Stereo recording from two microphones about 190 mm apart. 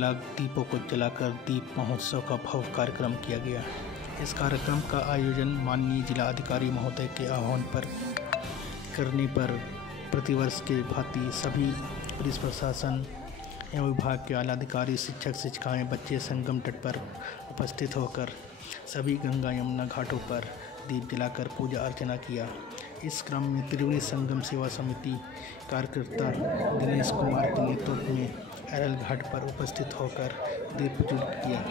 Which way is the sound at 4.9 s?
40° left (ahead or behind).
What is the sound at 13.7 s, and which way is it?
Speech, 45° left (ahead or behind).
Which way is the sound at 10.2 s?
45° left (ahead or behind).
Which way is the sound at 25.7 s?
45° left (ahead or behind).